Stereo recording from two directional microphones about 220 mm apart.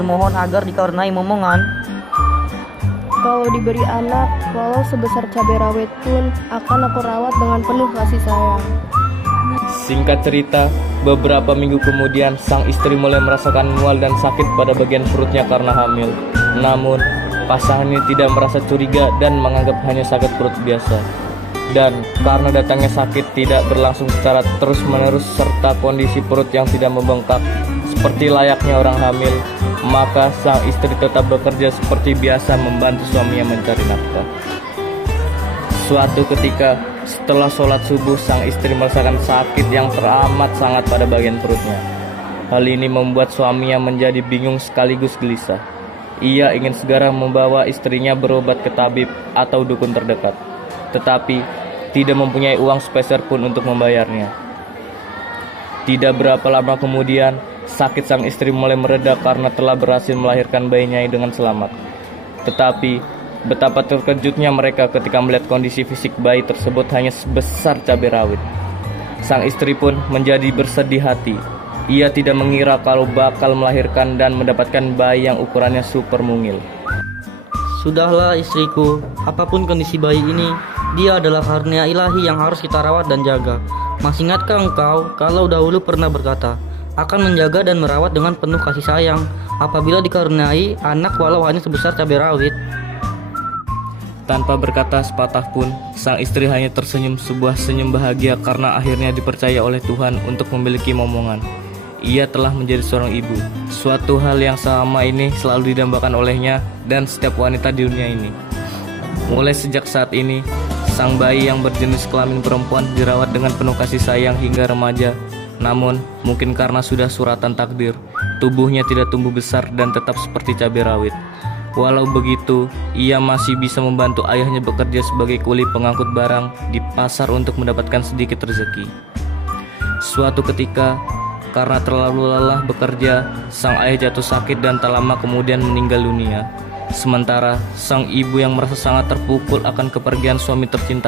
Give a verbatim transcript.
Mohon agar dikaruniai momongan. Kalau diberi anak, walau sebesar cabai rawit pun akan aku rawat dengan penuh kasih sayang. Singkat cerita, beberapa minggu kemudian sang istri mulai merasakan mual dan sakit pada bagian perutnya karena hamil. Namun, pasangannya tidak merasa curiga dan menganggap hanya sakit perut biasa. Dan karena datangnya sakit tidak berlangsung secara terus-menerus serta kondisi perut yang tidak membengkak seperti layaknya orang hamil, maka sang istri tetap bekerja seperti biasa membantu suaminya mencari nafkah. Suatu ketika, setelah sholat subuh, sang istri merasakan sakit yang teramat sangat pada bagian perutnya. Hal ini membuat suaminya menjadi bingung sekaligus gelisah. Ia ingin segera membawa istrinya berobat ke tabib atau dukun terdekat, tetapi tidak mempunyai uang sepeser pun untuk membayarnya. Tidak berapa lama kemudian, sakit sang istri mulai mereda karena telah berhasil melahirkan bayinya dengan selamat. Tetapi, betapa terkejutnya mereka ketika melihat kondisi fisik bayi tersebut hanya sebesar cabai rawit. Sang istri pun menjadi bersedih hati. Ia tidak mengira kalau bakal melahirkan dan mendapatkan bayi yang ukurannya super mungil. Sudahlah istriku, apapun kondisi bayi ini, dia adalah karunia ilahi yang harus kita rawat dan jaga. Masih ingatkah engkau kalau dahulu pernah berkata, akan menjaga dan merawat dengan penuh kasih sayang apabila dikaruniai anak walau hanya sebesar cabai rawit? Tanpa berkata sepatah pun, sang istri hanya tersenyum sebuah senyum bahagia karena akhirnya dipercaya oleh Tuhan untuk memiliki momongan. Ia telah menjadi seorang ibu. Suatu hal yang sama ini selalu didambakan olehnya dan setiap wanita di dunia ini. Mulai sejak saat ini, sang bayi yang berjenis kelamin perempuan dirawat dengan penuh kasih sayang hingga remaja. Namun, mungkin karena sudah suratan takdir, tubuhnya tidak tumbuh besar dan tetap seperti cabai rawit. Walau begitu, ia masih bisa membantu ayahnya bekerja sebagai kuli pengangkut barang di pasar untuk mendapatkan sedikit rezeki. Suatu ketika, karena terlalu lelah bekerja, sang ayah jatuh sakit dan tak lama kemudian meninggal dunia. Sementara, sang ibu yang merasa sangat terpukul akan kepergian suami tercinta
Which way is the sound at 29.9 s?
30° right (ahead or behind).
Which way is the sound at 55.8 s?
35° right (ahead or behind).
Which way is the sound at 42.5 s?
35° right (ahead or behind).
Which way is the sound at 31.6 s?
35° right (ahead or behind).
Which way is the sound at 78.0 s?
50° right (ahead or behind).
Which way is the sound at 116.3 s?
50° right (ahead or behind).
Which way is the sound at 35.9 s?
35° right (ahead or behind).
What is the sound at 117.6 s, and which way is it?
Speech, 50° right (ahead or behind).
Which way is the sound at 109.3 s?
50° right (ahead or behind).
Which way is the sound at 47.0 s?
35° right (ahead or behind).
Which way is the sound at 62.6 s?
35° right (ahead or behind).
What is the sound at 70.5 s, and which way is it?
Speech, 40° right (ahead or behind).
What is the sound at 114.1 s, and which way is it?
Speech, 50° right (ahead or behind).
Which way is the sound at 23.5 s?
30° right (ahead or behind).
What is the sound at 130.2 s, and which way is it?
Speech, 50° right (ahead or behind).